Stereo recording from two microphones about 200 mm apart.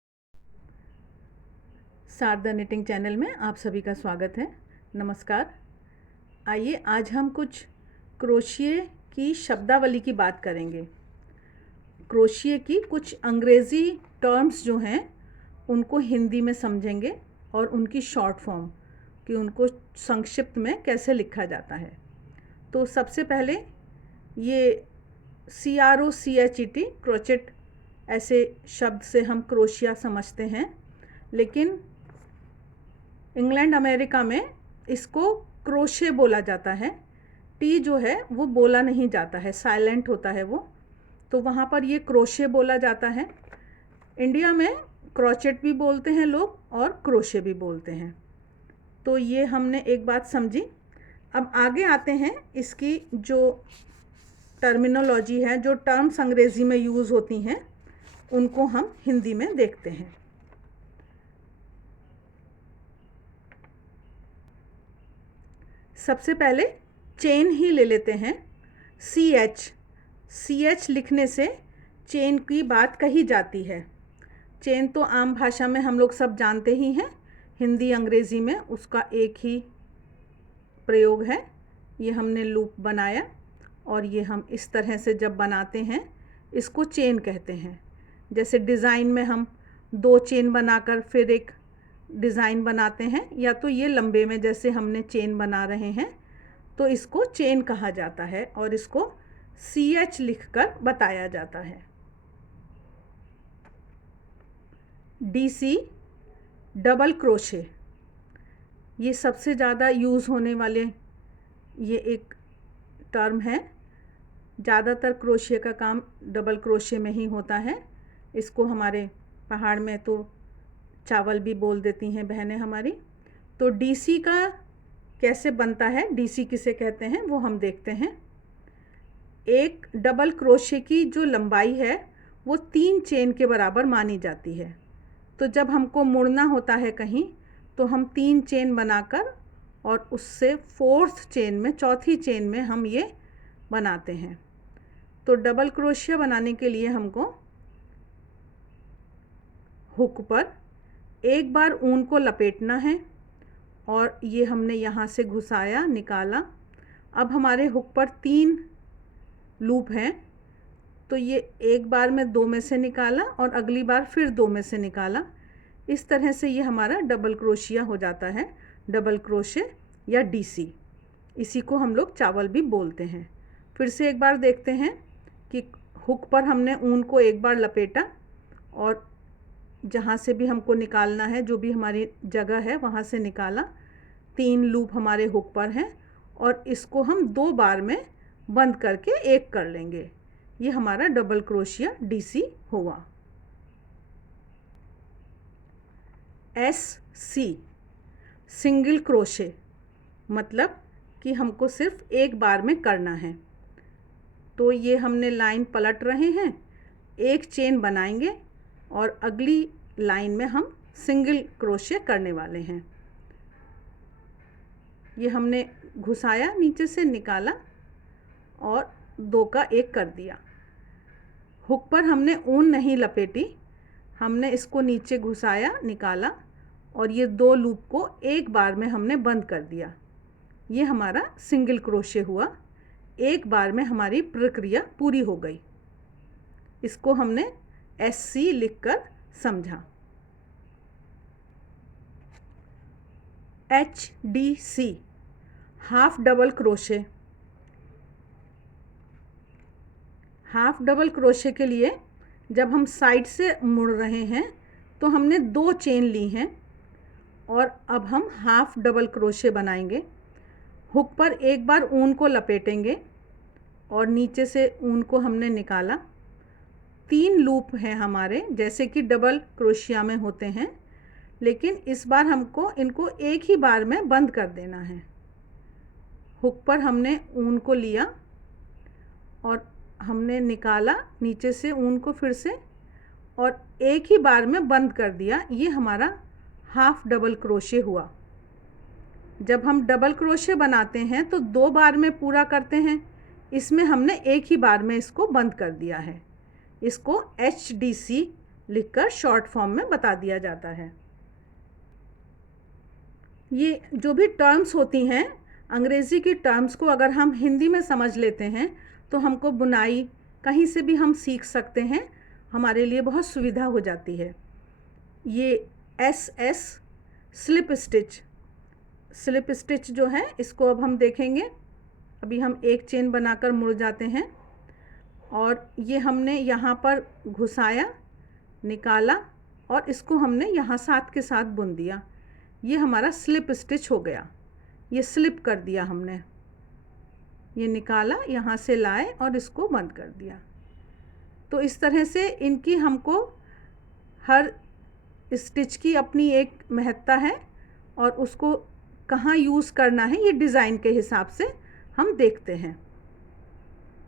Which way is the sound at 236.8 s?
45° right (ahead or behind).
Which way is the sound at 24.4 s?
45° right (ahead or behind).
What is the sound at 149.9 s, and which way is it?
A woman's voice, 45° right (ahead or behind).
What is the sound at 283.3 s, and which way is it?
A woman's voice, 45° right (ahead or behind).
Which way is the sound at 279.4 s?
45° right (ahead or behind).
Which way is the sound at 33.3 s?
45° right (ahead or behind).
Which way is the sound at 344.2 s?
45° right (ahead or behind).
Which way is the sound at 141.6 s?
45° right (ahead or behind).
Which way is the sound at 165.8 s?
45° right (ahead or behind).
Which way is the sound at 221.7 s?
45° right (ahead or behind).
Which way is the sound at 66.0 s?
45° right (ahead or behind).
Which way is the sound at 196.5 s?
45° right (ahead or behind).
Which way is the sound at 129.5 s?
50° right (ahead or behind).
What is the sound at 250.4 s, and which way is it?
Speech, 45° right (ahead or behind).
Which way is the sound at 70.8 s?
45° right (ahead or behind).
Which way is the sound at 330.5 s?
45° right (ahead or behind).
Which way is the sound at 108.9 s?
45° right (ahead or behind).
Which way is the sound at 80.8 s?
45° right (ahead or behind).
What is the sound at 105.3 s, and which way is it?
A woman's voice, 45° right (ahead or behind).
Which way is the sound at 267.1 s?
45° right (ahead or behind).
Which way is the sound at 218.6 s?
45° right (ahead or behind).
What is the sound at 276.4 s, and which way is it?
A woman's voice, 45° right (ahead or behind).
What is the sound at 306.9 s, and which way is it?
A woman's voice, 45° right (ahead or behind).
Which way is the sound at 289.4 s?
45° right (ahead or behind).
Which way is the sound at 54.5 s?
50° right (ahead or behind).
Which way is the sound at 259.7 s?
45° right (ahead or behind).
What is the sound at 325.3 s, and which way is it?
A woman's voice, 45° right (ahead or behind).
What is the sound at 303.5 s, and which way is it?
A woman's voice, 45° right (ahead or behind).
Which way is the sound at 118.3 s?
45° right (ahead or behind).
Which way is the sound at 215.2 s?
45° right (ahead or behind).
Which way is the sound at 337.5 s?
45° right (ahead or behind).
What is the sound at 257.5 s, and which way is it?
Speech, 45° right (ahead or behind).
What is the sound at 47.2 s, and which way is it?
A woman's voice, 45° right (ahead or behind).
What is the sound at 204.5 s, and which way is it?
Speech, 45° right (ahead or behind).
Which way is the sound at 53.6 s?
25° right (ahead or behind).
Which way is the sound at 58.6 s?
50° right (ahead or behind).